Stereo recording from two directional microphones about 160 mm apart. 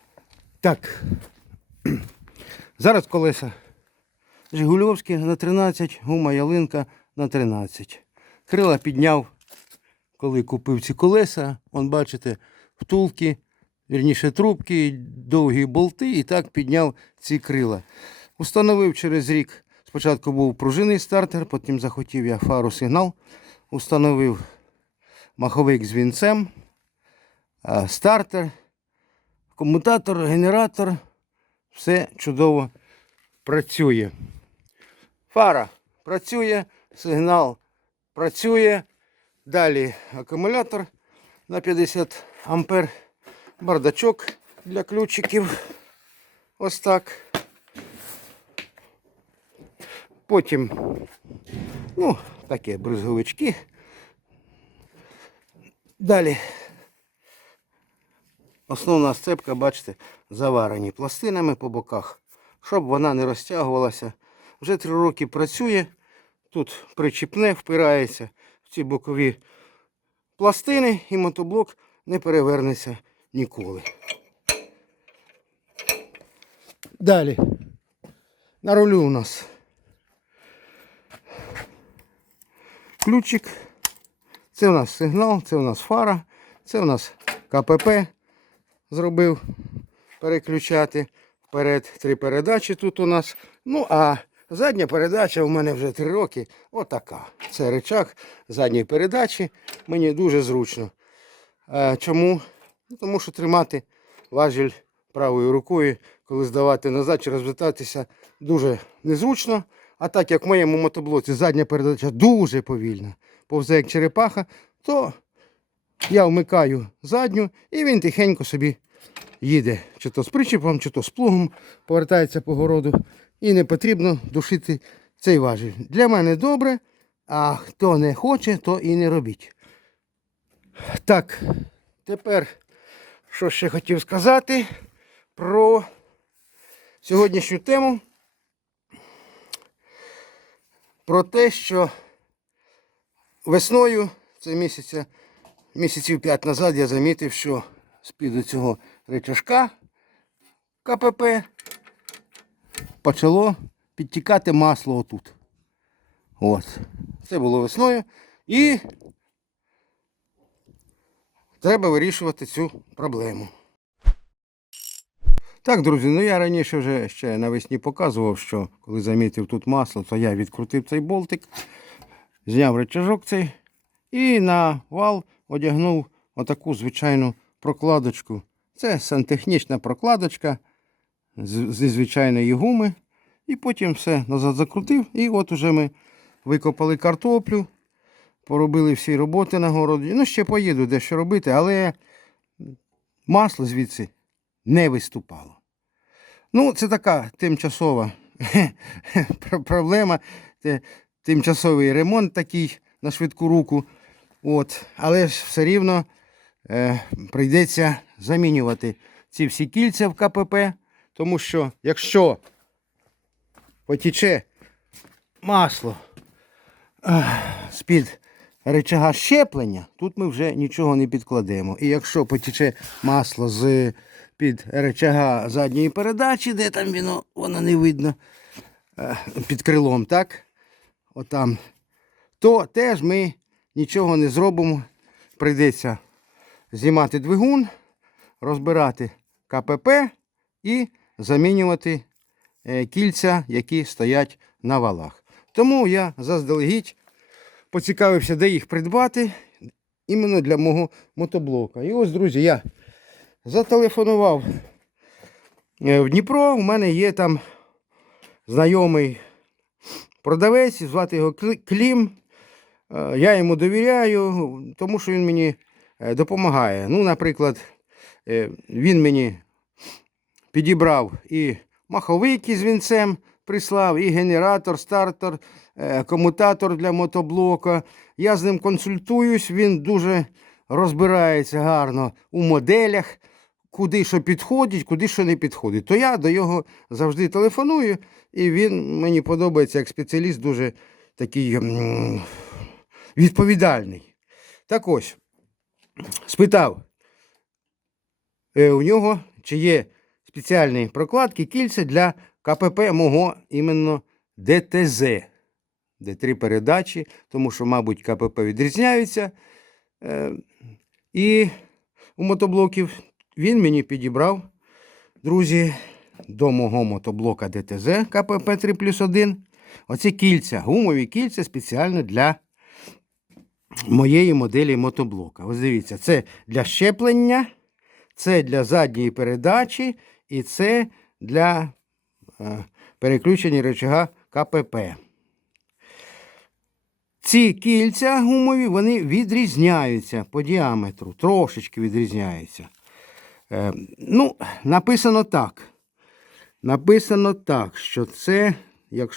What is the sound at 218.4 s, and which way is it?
Speech, 20° left (ahead or behind).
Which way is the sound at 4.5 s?
20° left (ahead or behind).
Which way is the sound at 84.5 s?
15° left (ahead or behind).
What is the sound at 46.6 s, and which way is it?
Speech, 20° left (ahead or behind).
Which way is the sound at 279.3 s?
20° left (ahead or behind).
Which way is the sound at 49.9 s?
15° left (ahead or behind).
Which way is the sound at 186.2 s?
20° left (ahead or behind).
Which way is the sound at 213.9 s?
15° left (ahead or behind).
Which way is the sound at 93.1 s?
5° left (ahead or behind).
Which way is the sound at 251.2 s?
45° left (ahead or behind).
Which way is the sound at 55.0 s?
20° left (ahead or behind).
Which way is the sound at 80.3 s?
15° left (ahead or behind).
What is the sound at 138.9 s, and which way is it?
Gasp, 20° left (ahead or behind).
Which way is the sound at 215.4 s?
10° left (ahead or behind).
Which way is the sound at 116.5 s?
20° left (ahead or behind).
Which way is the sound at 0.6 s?
20° left (ahead or behind).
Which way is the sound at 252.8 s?
15° left (ahead or behind).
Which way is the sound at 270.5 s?
20° left (ahead or behind).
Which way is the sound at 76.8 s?
30° left (ahead or behind).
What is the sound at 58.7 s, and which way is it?
Speech, 10° left (ahead or behind).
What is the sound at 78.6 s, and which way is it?
Speech, 20° left (ahead or behind).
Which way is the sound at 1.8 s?
20° left (ahead or behind).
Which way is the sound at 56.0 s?
20° left (ahead or behind).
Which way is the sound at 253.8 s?
10° left (ahead or behind).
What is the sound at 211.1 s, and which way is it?
Speech, centre (ahead or behind).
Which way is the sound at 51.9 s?
15° left (ahead or behind).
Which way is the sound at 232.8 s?
25° left (ahead or behind).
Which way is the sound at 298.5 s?
15° left (ahead or behind).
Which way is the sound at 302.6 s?
15° left (ahead or behind).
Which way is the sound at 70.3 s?
15° left (ahead or behind).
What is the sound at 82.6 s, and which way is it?
Scissors, 15° left (ahead or behind).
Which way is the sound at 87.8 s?
25° left (ahead or behind).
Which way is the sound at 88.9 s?
30° left (ahead or behind).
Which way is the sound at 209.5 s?
15° left (ahead or behind).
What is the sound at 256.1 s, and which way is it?
Speech, 15° left (ahead or behind).